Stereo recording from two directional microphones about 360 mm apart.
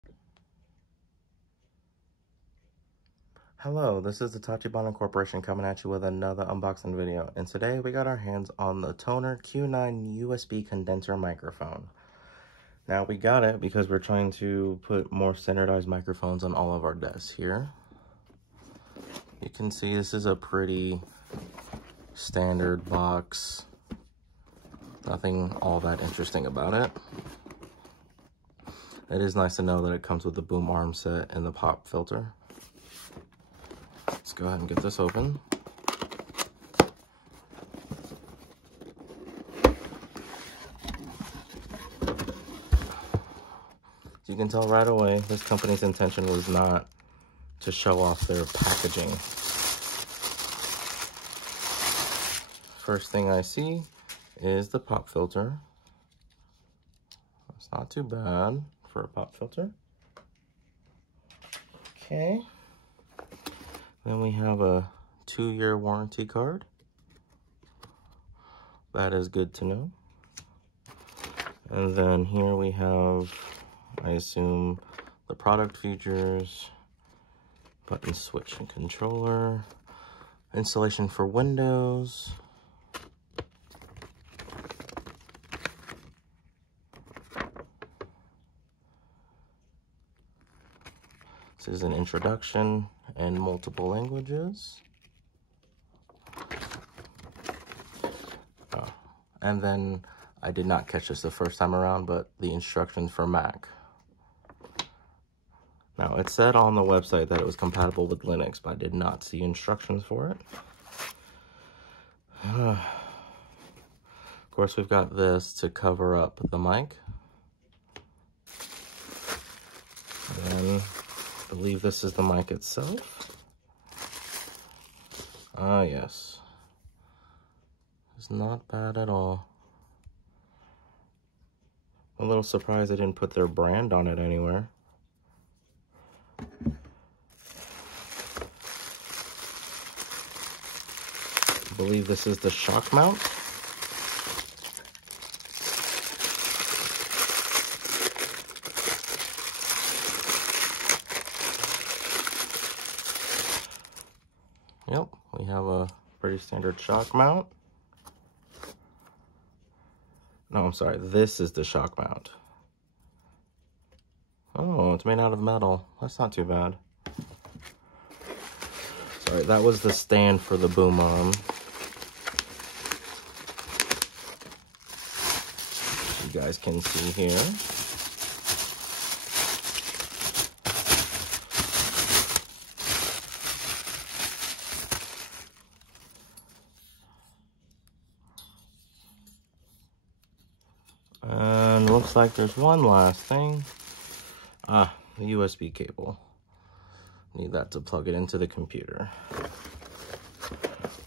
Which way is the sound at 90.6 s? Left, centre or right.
Centre.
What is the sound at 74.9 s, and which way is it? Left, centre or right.
Speech, centre.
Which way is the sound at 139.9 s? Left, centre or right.
Centre.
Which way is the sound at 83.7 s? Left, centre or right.
Centre.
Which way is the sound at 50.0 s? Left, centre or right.
Centre.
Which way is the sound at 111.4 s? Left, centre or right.
Centre.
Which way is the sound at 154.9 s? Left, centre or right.
Centre.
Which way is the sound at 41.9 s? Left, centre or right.
Centre.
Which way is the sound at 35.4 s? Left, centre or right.
Centre.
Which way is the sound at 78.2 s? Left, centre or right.
Centre.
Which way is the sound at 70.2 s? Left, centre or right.
Centre.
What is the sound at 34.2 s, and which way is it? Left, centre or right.
Speech, centre.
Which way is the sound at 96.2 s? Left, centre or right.
Centre.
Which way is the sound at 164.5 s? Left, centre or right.
Centre.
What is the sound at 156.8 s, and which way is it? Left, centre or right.
Speech, centre.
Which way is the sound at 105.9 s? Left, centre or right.
Centre.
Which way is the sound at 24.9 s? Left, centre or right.
Centre.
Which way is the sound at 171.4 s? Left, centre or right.
Centre.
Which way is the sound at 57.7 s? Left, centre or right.
Centre.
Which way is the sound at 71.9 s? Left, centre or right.
Centre.